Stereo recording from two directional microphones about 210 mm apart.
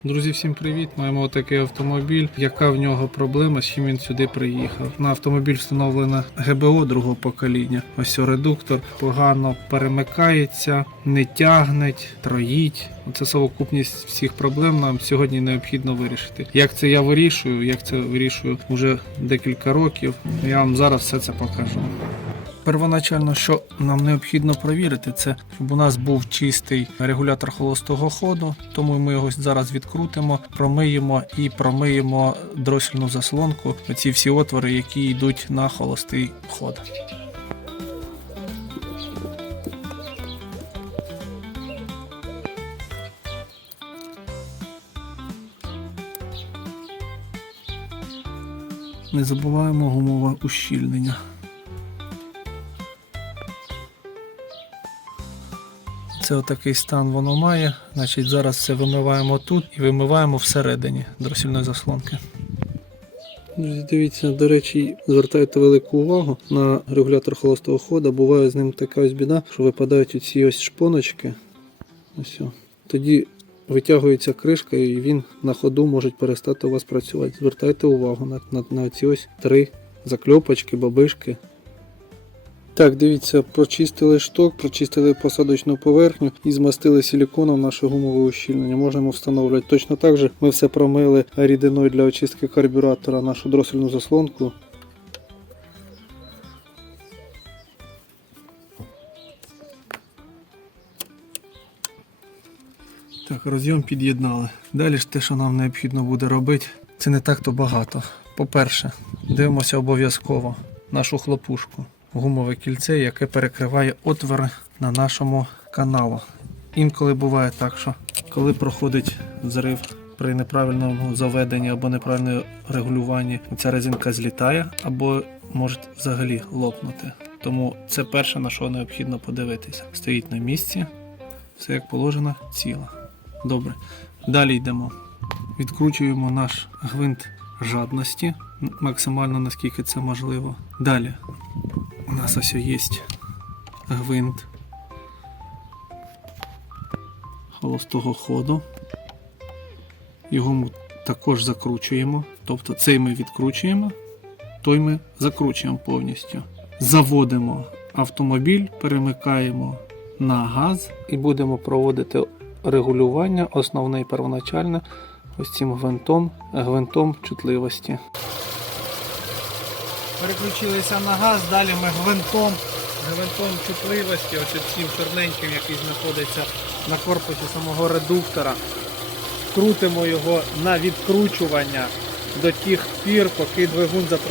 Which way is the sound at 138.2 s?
50° left (ahead or behind).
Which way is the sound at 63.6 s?
30° left (ahead or behind).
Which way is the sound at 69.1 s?
25° left (ahead or behind).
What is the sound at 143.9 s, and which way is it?
Speech, 65° left (ahead or behind).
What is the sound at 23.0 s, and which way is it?
Speech, 50° left (ahead or behind).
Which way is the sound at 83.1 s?
30° left (ahead or behind).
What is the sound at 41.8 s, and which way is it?
Music, centre (ahead or behind).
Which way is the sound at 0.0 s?
50° left (ahead or behind).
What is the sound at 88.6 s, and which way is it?
Speech, 40° left (ahead or behind).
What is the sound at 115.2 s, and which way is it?
Speech, 50° left (ahead or behind).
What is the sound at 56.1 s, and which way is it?
Speech, 65° left (ahead or behind).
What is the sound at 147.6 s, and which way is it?
Speech, 40° left (ahead or behind).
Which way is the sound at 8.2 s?
55° left (ahead or behind).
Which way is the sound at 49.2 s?
60° left (ahead or behind).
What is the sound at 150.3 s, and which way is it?
Speech, 40° left (ahead or behind).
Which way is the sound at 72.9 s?
25° left (ahead or behind).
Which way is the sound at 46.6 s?
Centre (ahead or behind).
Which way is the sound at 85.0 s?
30° left (ahead or behind).